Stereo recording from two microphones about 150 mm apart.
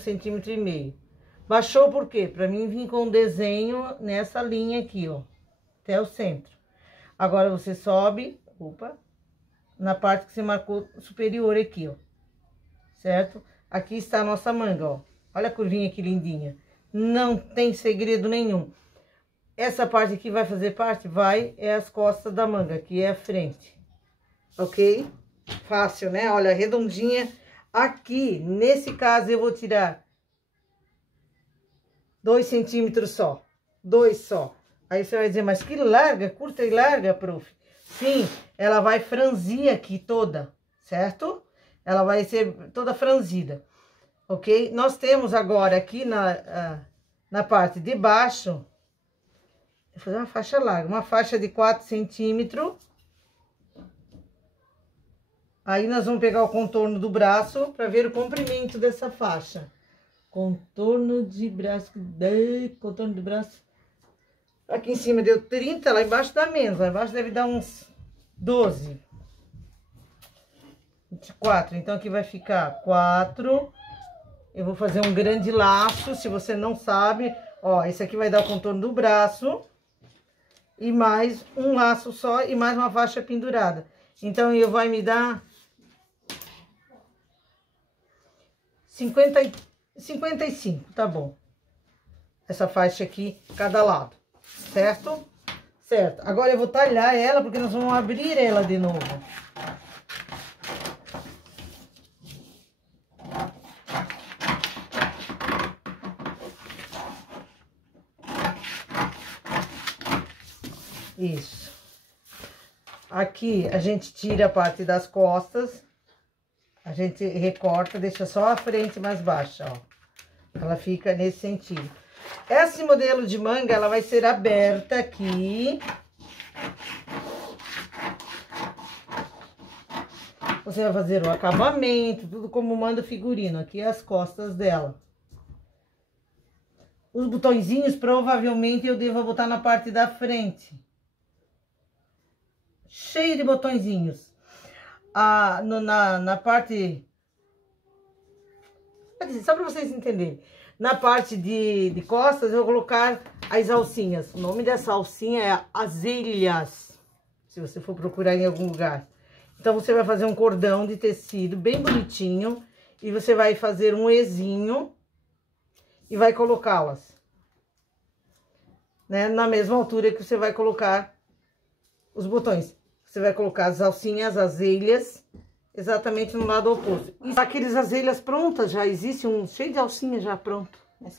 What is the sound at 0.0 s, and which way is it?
Speech, 10° right (ahead or behind).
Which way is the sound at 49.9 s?
Centre (ahead or behind).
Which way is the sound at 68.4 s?
Centre (ahead or behind).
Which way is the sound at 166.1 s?
15° left (ahead or behind).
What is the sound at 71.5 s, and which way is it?
A woman's voice, centre (ahead or behind).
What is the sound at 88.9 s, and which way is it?
A woman's voice, 5° right (ahead or behind).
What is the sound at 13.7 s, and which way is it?
Speech, 10° right (ahead or behind).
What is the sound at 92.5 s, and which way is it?
Speech, centre (ahead or behind).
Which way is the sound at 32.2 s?
20° left (ahead or behind).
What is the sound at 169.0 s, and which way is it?
Speech, 20° left (ahead or behind).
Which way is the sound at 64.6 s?
5° right (ahead or behind).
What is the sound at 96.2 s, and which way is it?
Speech, 25° right (ahead or behind).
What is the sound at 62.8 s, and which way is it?
Speech, 60° right (ahead or behind).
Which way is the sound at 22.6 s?
10° right (ahead or behind).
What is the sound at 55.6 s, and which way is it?
Speech, 10° left (ahead or behind).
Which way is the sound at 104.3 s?
Centre (ahead or behind).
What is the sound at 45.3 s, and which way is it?
Speech, 5° right (ahead or behind).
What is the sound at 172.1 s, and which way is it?
Speech, 20° left (ahead or behind).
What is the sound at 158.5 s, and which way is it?
Speech, 10° left (ahead or behind).